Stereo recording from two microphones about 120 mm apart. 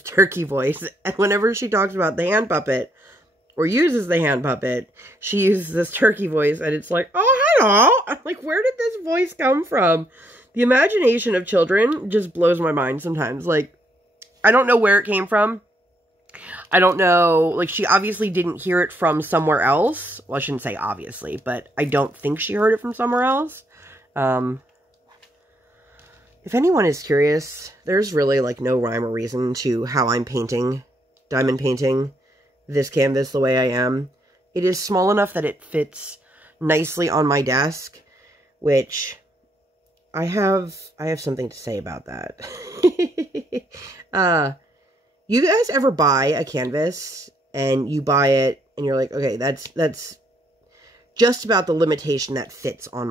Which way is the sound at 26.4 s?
20° right (ahead or behind).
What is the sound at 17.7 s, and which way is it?
Speech, 15° right (ahead or behind).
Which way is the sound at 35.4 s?
15° right (ahead or behind).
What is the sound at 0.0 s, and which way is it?
Speech, 20° right (ahead or behind).